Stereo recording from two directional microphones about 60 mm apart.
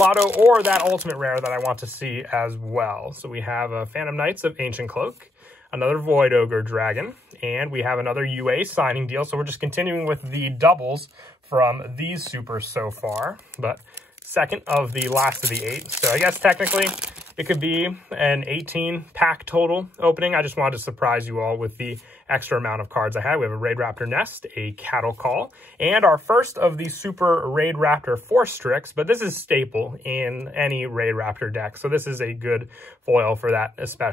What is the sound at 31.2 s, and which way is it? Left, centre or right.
Speech, right.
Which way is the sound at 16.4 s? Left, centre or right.
Right.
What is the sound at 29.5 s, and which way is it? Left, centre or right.
Speech, right.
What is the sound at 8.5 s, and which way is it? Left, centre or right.
Speech, right.